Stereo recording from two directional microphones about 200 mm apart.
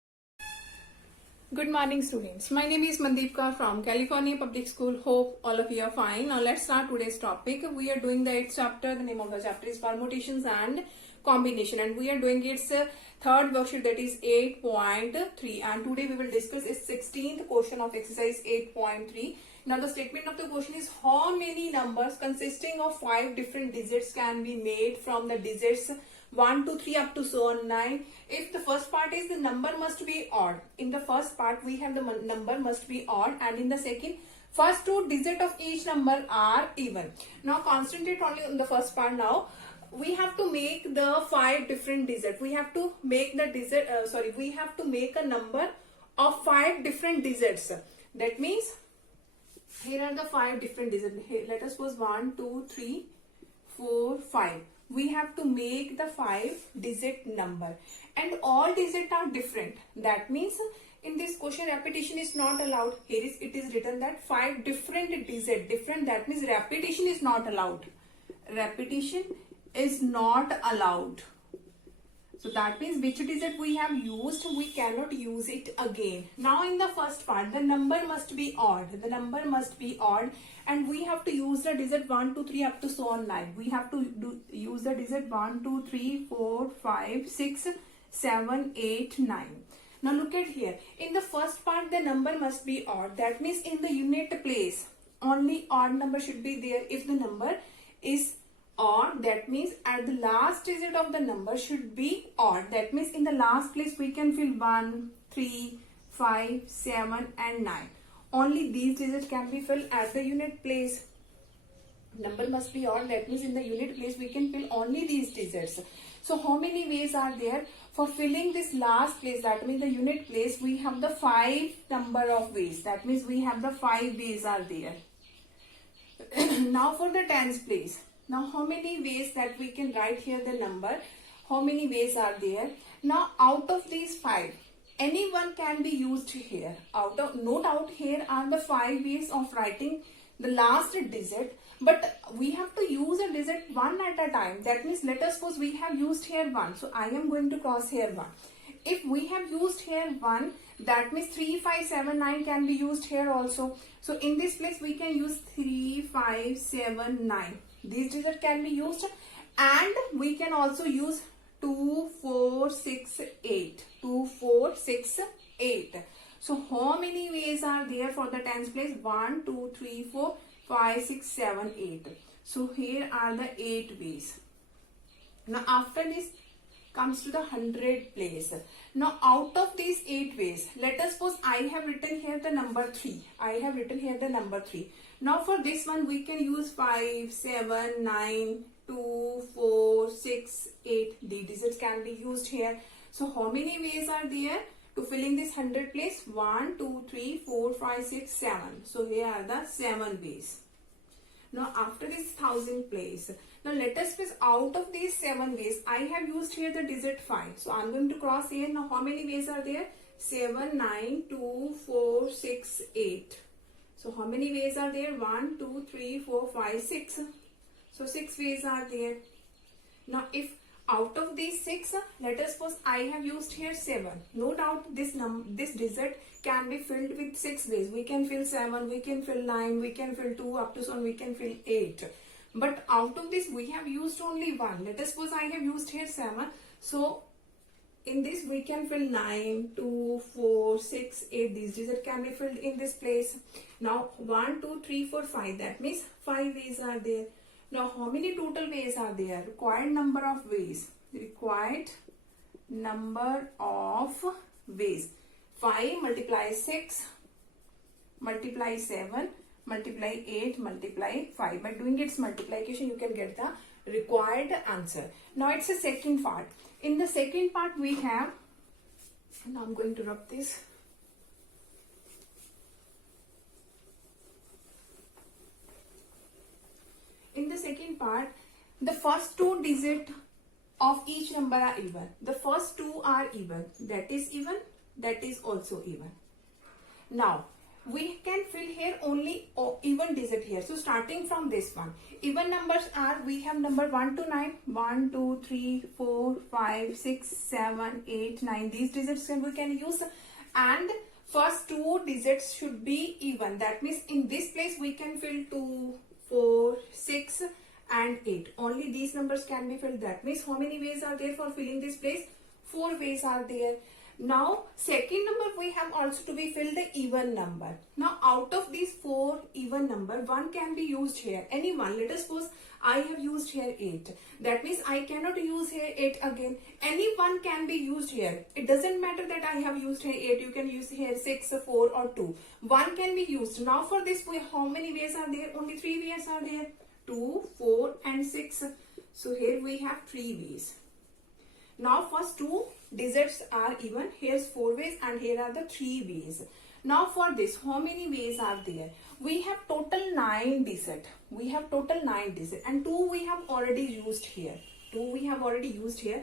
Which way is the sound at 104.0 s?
10° left (ahead or behind).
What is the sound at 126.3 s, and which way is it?
A woman's voice, 25° left (ahead or behind).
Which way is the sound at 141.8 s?
25° left (ahead or behind).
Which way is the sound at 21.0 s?
30° left (ahead or behind).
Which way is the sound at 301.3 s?
35° left (ahead or behind).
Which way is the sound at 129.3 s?
30° left (ahead or behind).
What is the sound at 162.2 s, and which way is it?
A woman's voice, 15° left (ahead or behind).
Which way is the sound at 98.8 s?
25° left (ahead or behind).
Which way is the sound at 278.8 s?
10° left (ahead or behind).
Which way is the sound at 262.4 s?
30° left (ahead or behind).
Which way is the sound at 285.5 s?
25° left (ahead or behind).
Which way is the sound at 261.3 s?
10° left (ahead or behind).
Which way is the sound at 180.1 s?
30° left (ahead or behind).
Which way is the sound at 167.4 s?
20° left (ahead or behind).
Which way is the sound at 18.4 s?
30° left (ahead or behind).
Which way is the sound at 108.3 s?
10° left (ahead or behind).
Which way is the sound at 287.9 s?
30° left (ahead or behind).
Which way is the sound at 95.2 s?
15° left (ahead or behind).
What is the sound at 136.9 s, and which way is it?
A woman's voice, 30° left (ahead or behind).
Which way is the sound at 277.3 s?
30° left (ahead or behind).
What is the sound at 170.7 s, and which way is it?
A woman's voice, 20° left (ahead or behind).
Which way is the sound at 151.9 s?
25° left (ahead or behind).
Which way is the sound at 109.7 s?
25° left (ahead or behind).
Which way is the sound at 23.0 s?
35° left (ahead or behind).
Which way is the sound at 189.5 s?
25° left (ahead or behind).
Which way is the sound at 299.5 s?
30° left (ahead or behind).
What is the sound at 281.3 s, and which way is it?
Speech, 30° left (ahead or behind).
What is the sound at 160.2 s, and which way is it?
A woman's voice, 20° left (ahead or behind).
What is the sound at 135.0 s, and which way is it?
A woman's voice, 25° left (ahead or behind).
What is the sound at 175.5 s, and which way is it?
A woman's voice, 20° left (ahead or behind).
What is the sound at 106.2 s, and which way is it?
A woman's voice, 15° left (ahead or behind).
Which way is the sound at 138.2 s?
20° left (ahead or behind).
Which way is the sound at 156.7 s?
20° left (ahead or behind).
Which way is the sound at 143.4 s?
25° left (ahead or behind).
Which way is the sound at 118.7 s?
25° left (ahead or behind).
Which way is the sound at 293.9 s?
15° left (ahead or behind).